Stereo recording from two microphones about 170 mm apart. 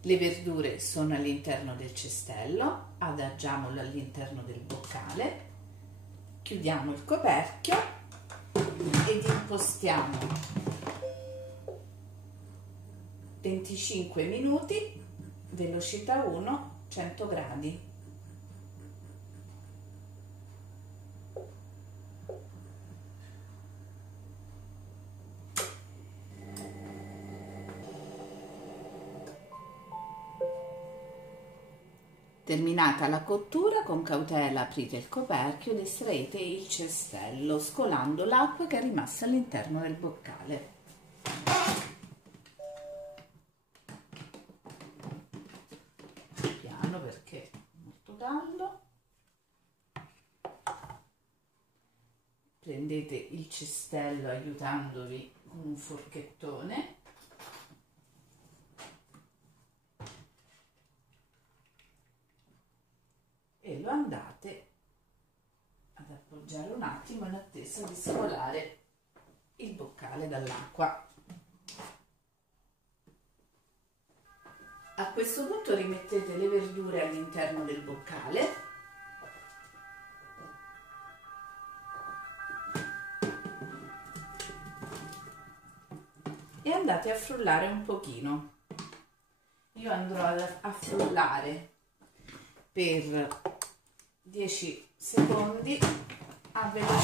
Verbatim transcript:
Le verdure sono all'interno del cestello, adagiamolo all'interno del boccale, chiudiamo il coperchio ed impostiamo venticinque minuti, velocità uno, cento gradi. Terminata la cottura, con cautela aprite il coperchio ed estraete il cestello, scolando l'acqua che è rimasta all'interno del boccale. Piano perché è molto caldo. Prendete il cestello aiutandovi con un forchettone. E lo andate ad appoggiare un attimo in attesa di scolare il boccale dall'acqua. A questo punto rimettete le verdure all'interno del boccale e andate a frullare un pochino. Io andrò a frullare per dieci secondi a velocità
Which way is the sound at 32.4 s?
25° left (ahead or behind).